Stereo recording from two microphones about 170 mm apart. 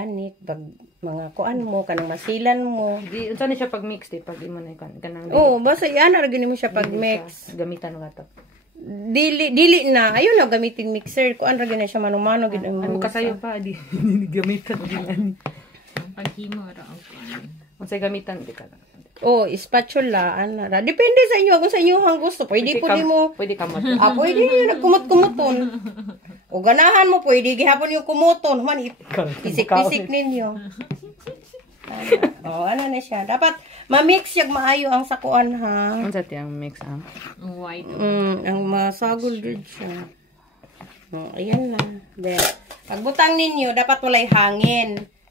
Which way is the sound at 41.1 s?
55° right (ahead or behind).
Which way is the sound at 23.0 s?
55° right (ahead or behind).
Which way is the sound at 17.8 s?
10° left (ahead or behind).